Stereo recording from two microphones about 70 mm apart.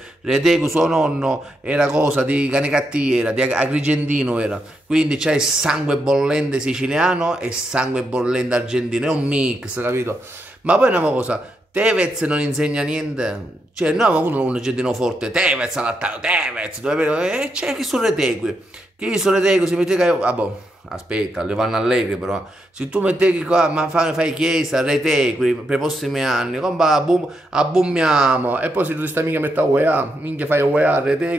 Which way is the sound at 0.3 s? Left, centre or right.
Centre.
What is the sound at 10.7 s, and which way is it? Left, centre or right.
Speech, centre.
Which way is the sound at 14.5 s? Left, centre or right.
Centre.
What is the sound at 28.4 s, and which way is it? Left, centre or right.
Speech, right.